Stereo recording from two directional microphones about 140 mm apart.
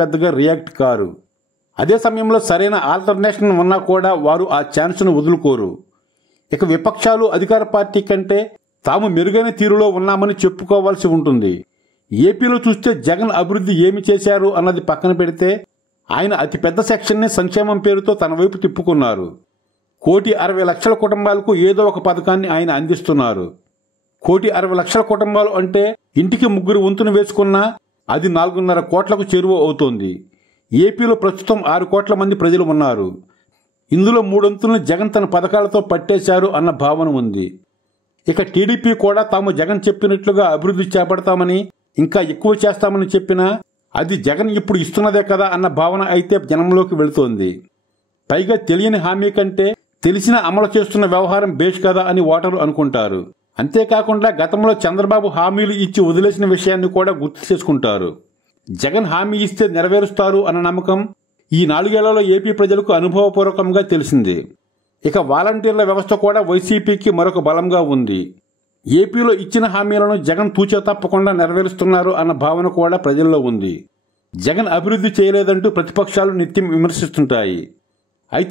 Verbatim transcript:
పెద్దగా react car. అదే సమయంలో సరైన ఆల్టర్నేషన్ ఉన్నా కూడా వారు ఆ ఛాన్స్ను వదులుకోరు. ఇక విపక్షాలు అధికార పార్టీ కంటే తాము మెరుగైన తీరులో ఉన్నామని చెప్పుకోవాల్సి ఉంటుంది. ఏపీలో చూస్తే జగన్ అభివృద్ధి ఏమి చేశారు అన్నది పక్కన పెడితే ఆయన అతిపెద్ద సెక్షన్ని సంక్షేమం పేరుతో తన వైపు తిప్పుకున్నారు. కోటి అరవై లక్షల కుటుంబాలకు ఏదో ఒక పథకాన్ని ఆయన అందిస్తున్నారు. కోటి అరవై లక్షల కుటుంబాలు అంటే ఇంటికి ముగ్గురు వంతును వేసుకున్నా అది నాలుగున్నర కోట్లకు చేరువ అవుతోంది. ఏపీలో ప్రస్తుతం ఆరు కోట్ల మంది ప్రజలు ఉన్నారు. ఇందులో మూడొంతులను జగన్ తన పథకాలతో పట్టేశారు అన్న భావన ఉంది. ఇక టీడీపీ కూడా తాము జగన్ చెప్పినట్లుగా అభివృద్ధి చేపడతామని, ఇంకా ఎక్కువ చేస్తామని చెప్పినా అది జగన్ ఇప్పుడు ఇస్తున్నదే కదా అన్న భావన అయితే జనంలోకి వెళుతోంది. పైగా తెలియని హామీ కంటే తెలిసిన అమలు చేస్తున్న వ్యవహారం బేష్ కదా అని ఓటర్లు అనుకుంటారు. అంతేకాకుండా గతంలో చంద్రబాబు హామీలు ఇచ్చి వదిలేసిన విషయాన్ని కూడా గుర్తు చేసుకుంటారు. జగన్ హామీ ఇస్తే నెరవేరుస్తారు అన్న నమ్మకం ఈ నాలుగేళ్లలో ఏపీ ప్రజలకు అనుభవపూర్వకంగా తెలిసింది. ఇక వాలంటీర్ల వ్యవస్థ కూడా వైసీపీకి మరొక బలంగా ఉంది. ఏపీలో ఇచ్చిన హామీలను జగన్ తూచా తప్పకుండా నెరవేరుస్తున్నారు అన్న భావన కూడా ప్రజల్లో ఉంది. జగన్ అభివృద్ధి చేయలేదంటూ ప్రతిపక్షాలు నిత్యం విమర్శిస్తుంటాయి.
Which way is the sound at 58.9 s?
45° left (ahead or behind).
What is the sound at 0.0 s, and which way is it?
A man's voice, 35° left (ahead or behind).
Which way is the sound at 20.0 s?
40° left (ahead or behind).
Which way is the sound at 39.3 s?
40° left (ahead or behind).